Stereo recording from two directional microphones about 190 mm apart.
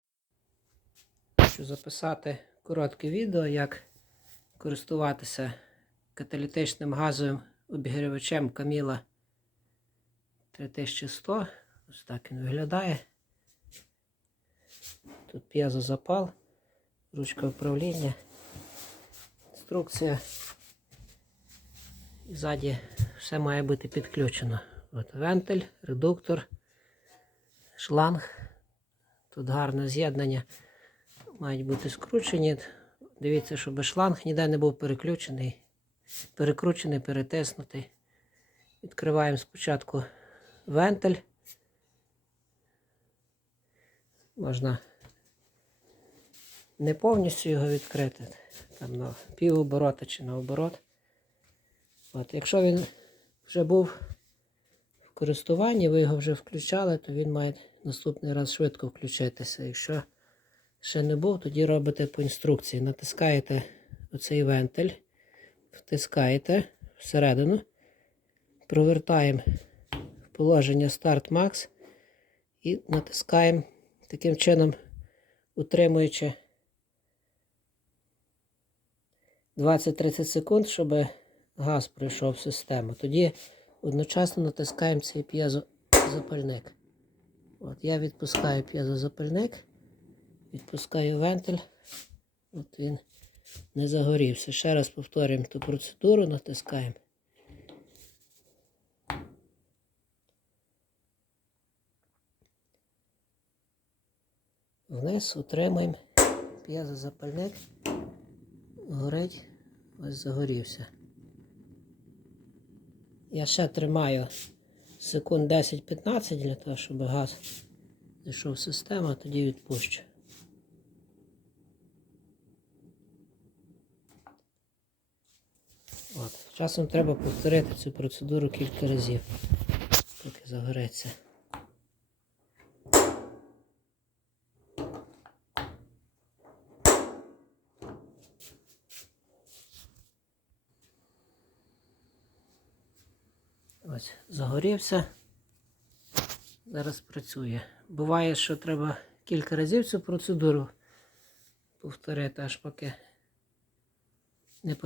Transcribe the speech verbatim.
Хочу записати коротке відео, як користуватися каталітичним газовим обігрівачем Каміла три тисячі сто. Ось так він виглядає. Тут п'єзозапал, ручка управління, інструкція. І ззаді все має бути підключено. От вентиль, редуктор, шланг. Тут гарне з'єднання. Мають бути скручені. Дивіться, щоб шланг ніде не був переключений, перекручений, перетиснутий. Відкриваємо спочатку вентиль. Можна не повністю його відкрити, там на пів оборота чи на оборот. От, якщо він вже був в користуванні, ви його вже включали, то він має наступний раз швидко включитися. Якщо ще не був, тоді робите по інструкції. Натискаєте оцей вентиль, втискаєте всередину, провертаємо в положення Start Max і натискаємо таким чином, утримуючи двадцять-тридцять секунд, щоб газ пройшов в систему. Тоді одночасно натискаємо цей п'єзозапальник. От, я відпускаю п'єзозапальник, відпускаю вентиль. От він не загорівся. Ще раз повторюємо ту процедуру, натискаємо. Вниз, утримуємо, п'єзозапальник, горить, ось загорівся. Я ще тримаю секунд десять-п'ятнадцять для того, щоб газ зайшов в систему, а тоді відпущу. От. Часом треба повторити цю процедуру кілька разів, поки загориться. Ось, загорівся, зараз працює. Буває, що треба кілька разів цю процедуру повторити, аж поки не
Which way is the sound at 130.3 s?
45° left (ahead or behind).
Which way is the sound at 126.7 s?
25° left (ahead or behind).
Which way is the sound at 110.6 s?
20° left (ahead or behind).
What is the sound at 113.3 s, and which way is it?
Speech, 30° left (ahead or behind).